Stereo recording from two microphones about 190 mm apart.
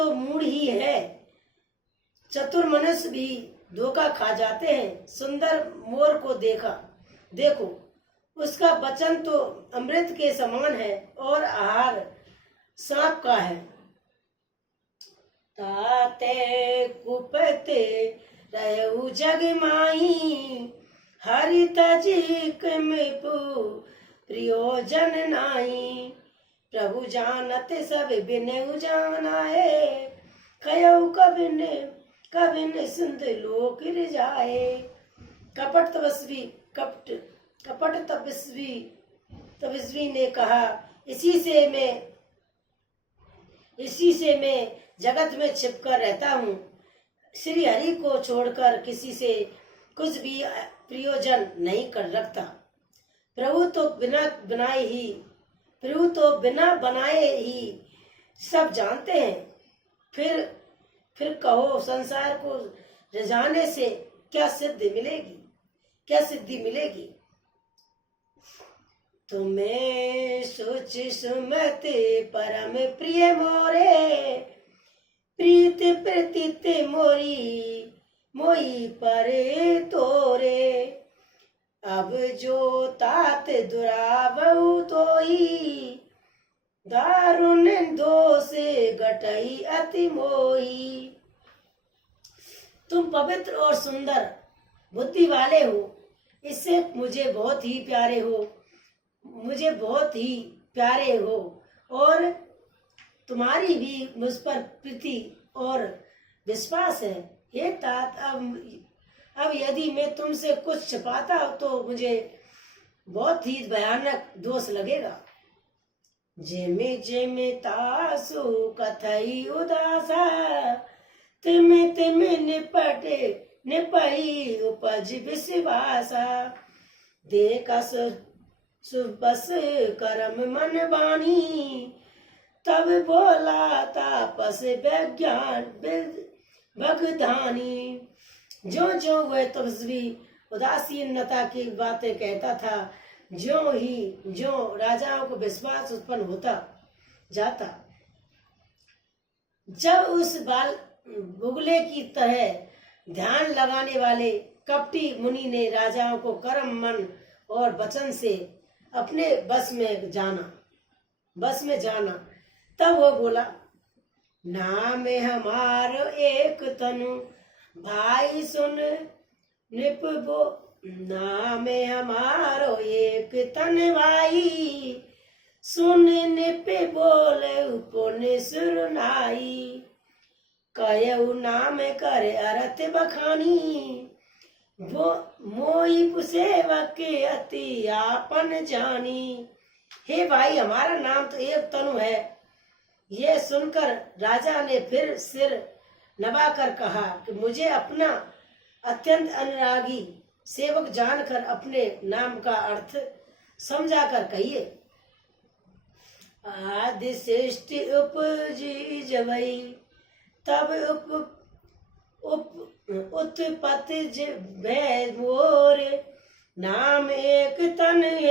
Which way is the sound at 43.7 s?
40° right (ahead or behind).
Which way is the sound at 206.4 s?
35° right (ahead or behind).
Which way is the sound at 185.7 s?
35° right (ahead or behind).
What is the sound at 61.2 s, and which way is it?
A woman's voice, 40° right (ahead or behind).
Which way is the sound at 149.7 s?
40° right (ahead or behind).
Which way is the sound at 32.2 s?
35° right (ahead or behind).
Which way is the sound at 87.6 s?
35° right (ahead or behind).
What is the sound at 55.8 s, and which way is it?
A woman's voice, 35° right (ahead or behind).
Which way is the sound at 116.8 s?
35° right (ahead or behind).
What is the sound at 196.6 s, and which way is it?
A woman's voice, 35° right (ahead or behind).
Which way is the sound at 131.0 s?
40° right (ahead or behind).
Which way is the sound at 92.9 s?
35° right (ahead or behind).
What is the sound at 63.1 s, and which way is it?
A woman's voice, 35° right (ahead or behind).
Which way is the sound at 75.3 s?
35° right (ahead or behind).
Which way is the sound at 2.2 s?
35° right (ahead or behind).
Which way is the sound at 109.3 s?
40° right (ahead or behind).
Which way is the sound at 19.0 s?
40° right (ahead or behind).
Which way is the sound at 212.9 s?
35° right (ahead or behind).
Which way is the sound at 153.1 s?
35° right (ahead or behind).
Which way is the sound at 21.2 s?
35° right (ahead or behind).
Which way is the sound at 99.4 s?
35° right (ahead or behind).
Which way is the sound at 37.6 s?
40° right (ahead or behind).